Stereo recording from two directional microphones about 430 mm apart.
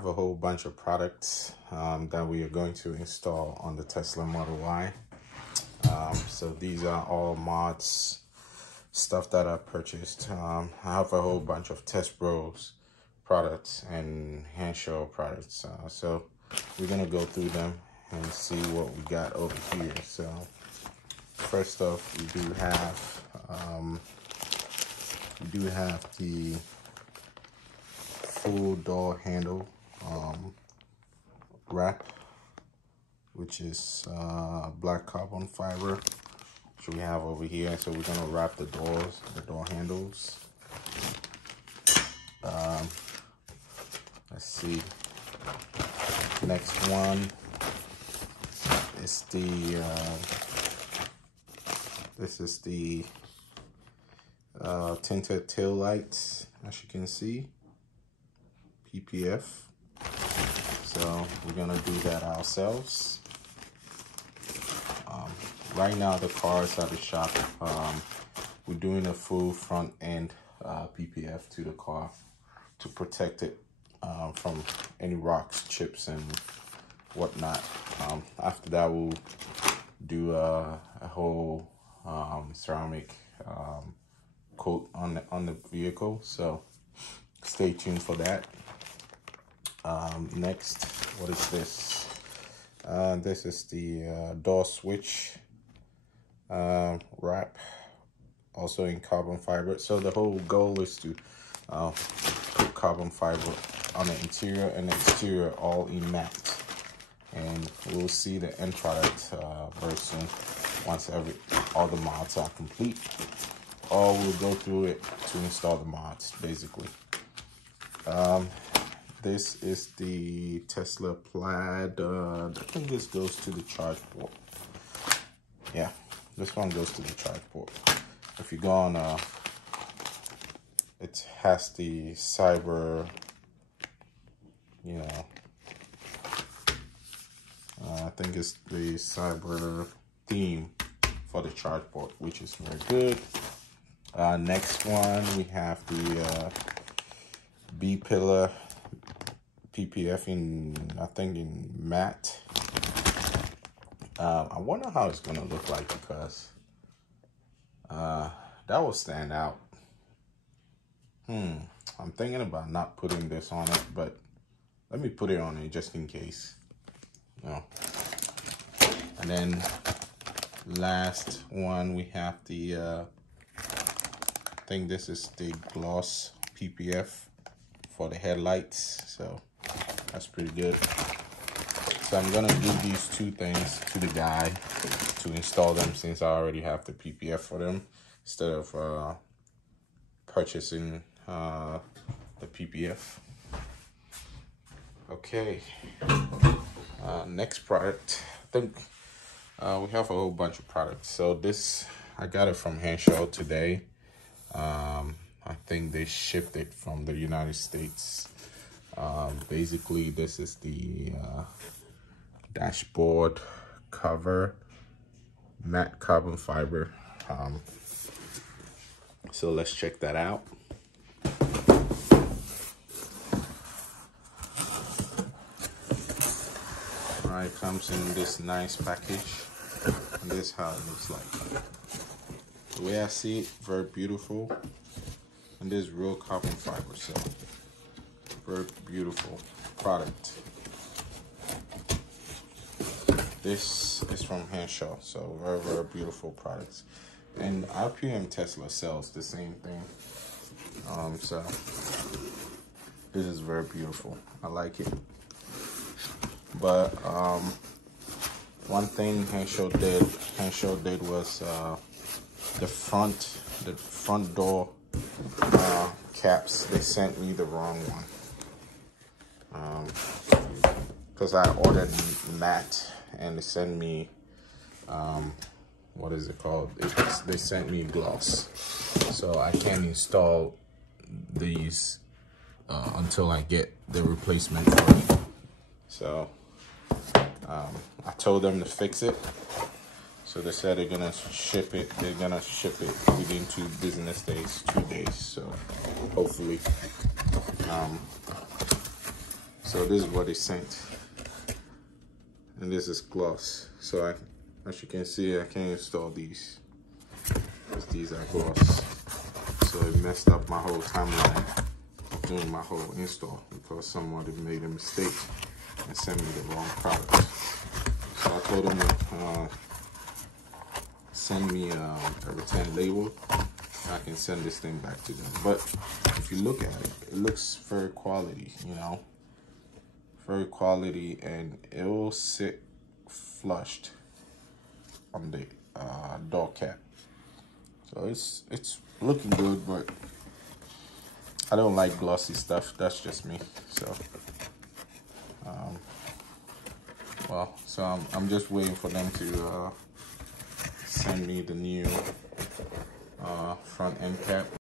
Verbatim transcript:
A whole bunch of products um, that we are going to install on the Tesla Model Y. Um, so these are all mods, stuff that I purchased. Um, I have a whole bunch of Test Bros products and Hansshow products. Uh, so we're gonna go through them and see what we got over here. So first off, we do have um, we do have the full door handle um wrap, which is uh black carbon fiber, which we have over here. So we're gonna wrap the doors, the door handles. Um let's see, next one is the uh this is the uh tinted tail lights, as you can see, P P F. So we're gonna do that ourselves. Um, right now the car is at the shop. Um, we're doing a full front end uh, P P F to the car to protect it uh, from any rocks, chips, and whatnot. Um, after that, we'll do a, a whole um, ceramic um, coat on the on the vehicle. So stay tuned for that. Um, next, what is this? Uh, this is the uh, door switch uh, wrap, also in carbon fiber. So the whole goal is to uh, put carbon fiber on the interior and the exterior all in matte. And we'll see the end product uh, very soon once every all the mods are complete. Or we'll go through it to install the mods, basically. Um, This is the Tesla Plaid. Uh, I think this goes to the charge port. Yeah, this one goes to the charge port. If you go on, uh, it has the cyber, you know, uh, I think it's the cyber theme for the charge port, which is very good. Uh, next one, we have the uh, B-pillar P P F in, I think, in matte. Um, I wonder how it's gonna look like, because uh, that will stand out. Hmm, I'm thinking about not putting this on it, but let me put it on it just in case. You know. And then last one, we have the, uh, I think this is the gloss P P F for the headlights. So that's pretty good. So I'm gonna give these two things to the guy to install them, since I already have the P P F for them, instead of uh, purchasing uh, the P P F. Okay, uh, next product. I think uh, we have a whole bunch of products. So this, I got it from Henshaw today. Um, I think they shipped it from the United States. Um, basically, this is the uh, dashboard cover, matte carbon fiber. Um, so let's check that out. It comes in this nice package, and this is how it looks like. The way I see it, very beautiful, and this is real carbon fiber, so very beautiful product. This is from Henshaw, so very very beautiful products. And R P M Tesla sells the same thing, um, so this is very beautiful. I like it. But um, one thing Henshaw did, Henshaw did was uh, the front, the front door uh, caps. They sent me the wrong one because um, I ordered matte, and they sent me um, what is it called? It's, they sent me gloss, so I can't install these uh, until I get the replacement for it. So. Um, I told them to fix it, so they said they're gonna ship it. They're gonna ship it within two business days, two days. So hopefully, um, so this is what they sent, and this is gloss. So I, as you can see, I can't install these because these are gloss. So it messed up my whole timeline of doing my whole install because somebody made a mistake and sent me the wrong product. So I told them to uh, send me uh, a return label. I can send this thing back to them. But if you look at it, it looks very quality, you know, very quality, and it will sit flushed on the uh, door cap. So it's it's looking good, but I don't like glossy stuff. That's just me. So. Um, well, so I'm, I'm just waiting for them to uh, send me the new uh, front end cap.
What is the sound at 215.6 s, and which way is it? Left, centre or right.
Speech, centre.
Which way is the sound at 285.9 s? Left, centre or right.
Centre.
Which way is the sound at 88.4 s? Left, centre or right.
Centre.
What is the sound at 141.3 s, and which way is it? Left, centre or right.
Speech, centre.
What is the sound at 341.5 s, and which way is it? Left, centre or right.
Speech, centre.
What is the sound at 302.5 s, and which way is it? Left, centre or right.
Speech, centre.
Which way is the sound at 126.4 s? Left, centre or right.
Centre.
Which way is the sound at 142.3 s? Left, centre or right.
Centre.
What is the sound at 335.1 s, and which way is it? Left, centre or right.
Speech, centre.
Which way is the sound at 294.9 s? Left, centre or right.
Centre.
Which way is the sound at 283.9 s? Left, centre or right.
Centre.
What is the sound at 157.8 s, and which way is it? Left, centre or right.
Speech, centre.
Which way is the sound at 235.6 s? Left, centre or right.
Centre.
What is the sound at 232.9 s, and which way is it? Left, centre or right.
Speech, centre.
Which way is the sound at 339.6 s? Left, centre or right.
Centre.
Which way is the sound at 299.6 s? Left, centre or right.
Centre.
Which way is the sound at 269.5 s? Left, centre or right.
Centre.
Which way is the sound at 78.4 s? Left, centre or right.
Centre.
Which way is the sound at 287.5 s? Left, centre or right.
Centre.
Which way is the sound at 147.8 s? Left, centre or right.
Centre.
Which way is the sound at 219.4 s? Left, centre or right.
Centre.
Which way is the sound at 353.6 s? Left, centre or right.
Centre.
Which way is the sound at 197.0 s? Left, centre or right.
Centre.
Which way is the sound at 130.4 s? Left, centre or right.
Centre.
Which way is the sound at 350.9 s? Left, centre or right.
Centre.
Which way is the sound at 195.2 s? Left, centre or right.
Centre.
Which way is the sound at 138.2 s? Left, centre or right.
Centre.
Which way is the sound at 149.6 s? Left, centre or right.
Centre.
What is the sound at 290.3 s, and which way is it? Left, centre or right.
Speech, centre.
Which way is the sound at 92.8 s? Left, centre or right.
Centre.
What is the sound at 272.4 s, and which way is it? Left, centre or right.
Speech, centre.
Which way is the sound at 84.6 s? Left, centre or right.
Centre.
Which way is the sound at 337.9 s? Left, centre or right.
Centre.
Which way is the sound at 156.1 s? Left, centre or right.
Centre.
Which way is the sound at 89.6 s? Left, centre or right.
Centre.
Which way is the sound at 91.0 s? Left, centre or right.
Left.